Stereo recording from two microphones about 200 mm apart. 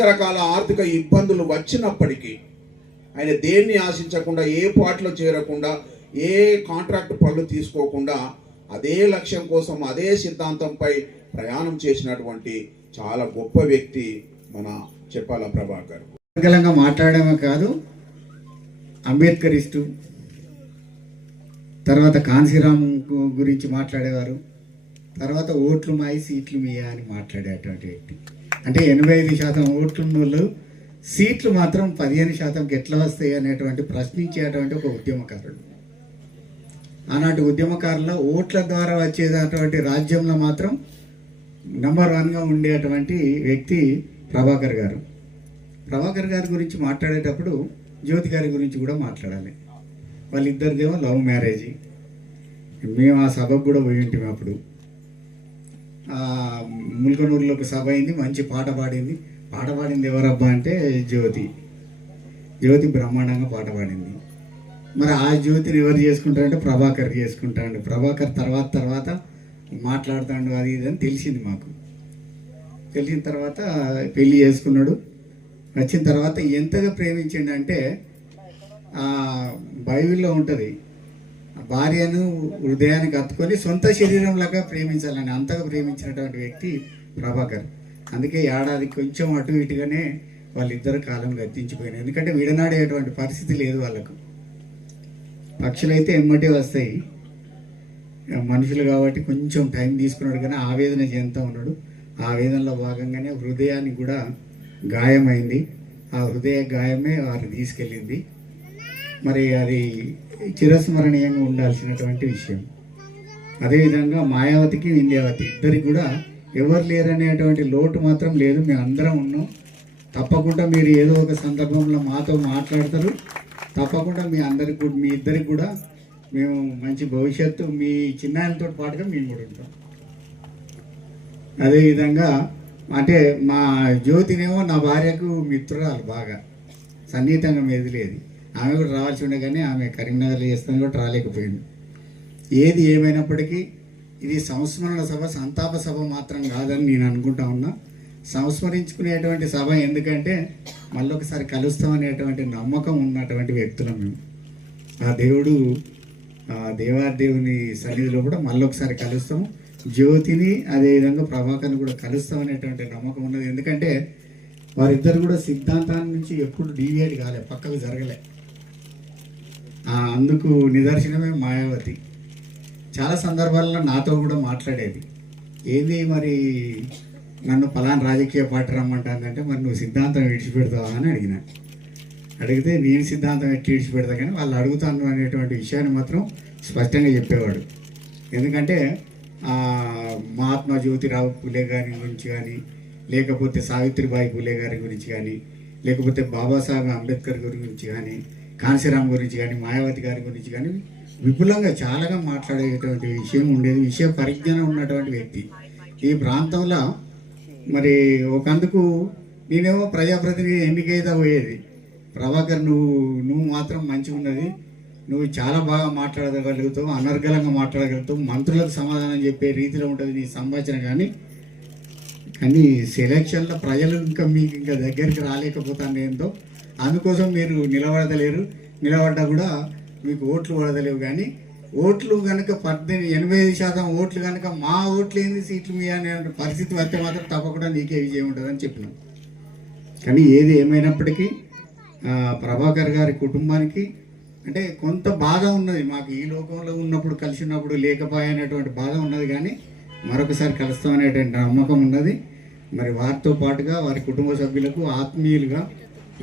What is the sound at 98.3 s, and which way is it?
Speech, 50° right (ahead or behind).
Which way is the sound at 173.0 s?
55° right (ahead or behind).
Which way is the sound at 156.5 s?
50° right (ahead or behind).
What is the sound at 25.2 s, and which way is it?
Speech, 50° right (ahead or behind).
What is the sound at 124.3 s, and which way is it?
Speech, 50° right (ahead or behind).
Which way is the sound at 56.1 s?
50° right (ahead or behind).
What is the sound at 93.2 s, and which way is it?
Speech, 50° right (ahead or behind).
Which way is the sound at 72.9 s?
50° right (ahead or behind).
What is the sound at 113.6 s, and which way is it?
A man's voice, 55° right (ahead or behind).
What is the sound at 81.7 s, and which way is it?
A man's voice, 50° right (ahead or behind).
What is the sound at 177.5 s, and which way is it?
A man's voice, 50° right (ahead or behind).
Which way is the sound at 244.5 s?
55° right (ahead or behind).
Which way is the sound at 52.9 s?
55° right (ahead or behind).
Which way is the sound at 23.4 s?
50° right (ahead or behind).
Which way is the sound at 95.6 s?
50° right (ahead or behind).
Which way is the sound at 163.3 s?
50° right (ahead or behind).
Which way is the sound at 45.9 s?
55° right (ahead or behind).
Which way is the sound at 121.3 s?
55° right (ahead or behind).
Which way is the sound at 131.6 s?
50° right (ahead or behind).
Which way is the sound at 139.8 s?
50° right (ahead or behind).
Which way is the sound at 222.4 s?
55° right (ahead or behind).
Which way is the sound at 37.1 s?
55° right (ahead or behind).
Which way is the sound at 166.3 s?
50° right (ahead or behind).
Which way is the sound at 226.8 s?
55° right (ahead or behind).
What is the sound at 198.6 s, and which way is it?
A man's voice, 55° right (ahead or behind).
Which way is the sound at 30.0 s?
55° right (ahead or behind).